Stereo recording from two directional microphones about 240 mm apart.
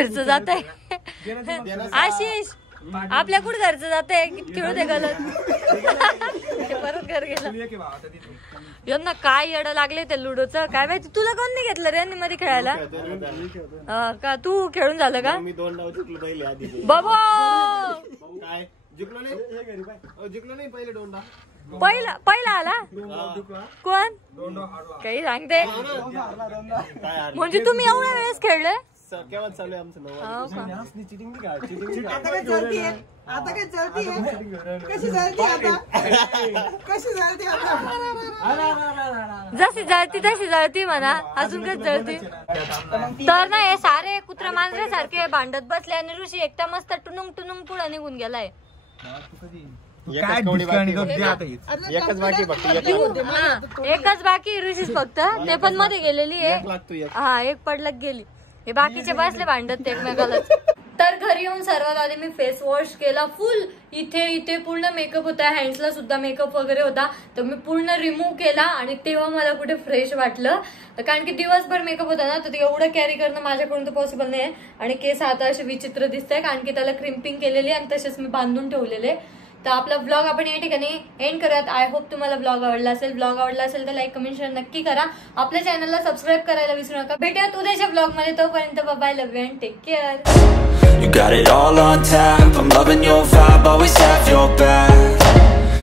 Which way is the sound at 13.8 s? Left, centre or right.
Centre.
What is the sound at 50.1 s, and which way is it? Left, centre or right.
A man's voice, right.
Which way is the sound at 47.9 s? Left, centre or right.
Centre.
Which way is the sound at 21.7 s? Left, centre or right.
Centre.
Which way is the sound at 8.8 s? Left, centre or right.
Centre.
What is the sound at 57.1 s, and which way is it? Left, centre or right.
A woman's voice, centre.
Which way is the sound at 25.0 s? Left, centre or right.
Centre.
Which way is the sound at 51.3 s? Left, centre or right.
Centre.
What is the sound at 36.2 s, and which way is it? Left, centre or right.
Speech, right.